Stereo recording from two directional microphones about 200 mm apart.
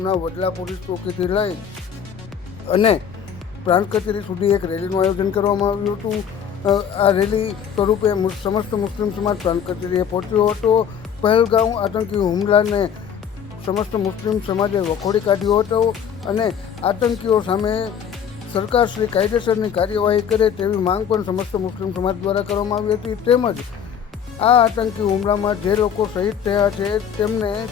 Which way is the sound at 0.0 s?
30° left (ahead or behind).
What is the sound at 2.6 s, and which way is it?
Speech, 30° left (ahead or behind).